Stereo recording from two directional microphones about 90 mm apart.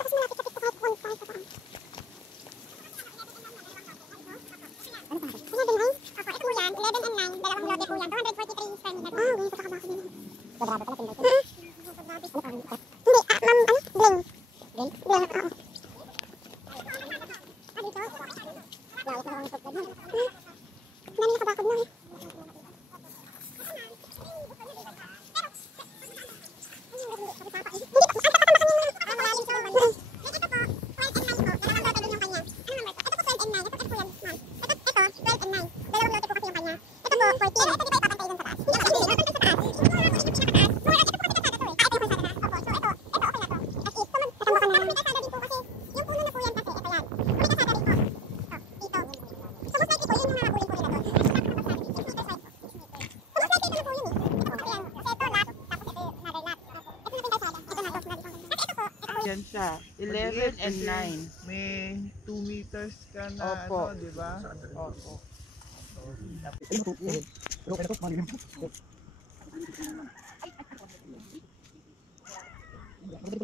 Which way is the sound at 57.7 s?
Centre (ahead or behind).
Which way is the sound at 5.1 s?
10° right (ahead or behind).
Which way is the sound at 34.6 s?
50° right (ahead or behind).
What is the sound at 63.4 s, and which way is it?
Speech, 15° left (ahead or behind).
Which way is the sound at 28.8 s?
30° right (ahead or behind).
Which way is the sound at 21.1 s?
5° right (ahead or behind).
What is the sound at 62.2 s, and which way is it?
Speech, 35° left (ahead or behind).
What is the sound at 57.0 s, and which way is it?
Goat, 30° right (ahead or behind).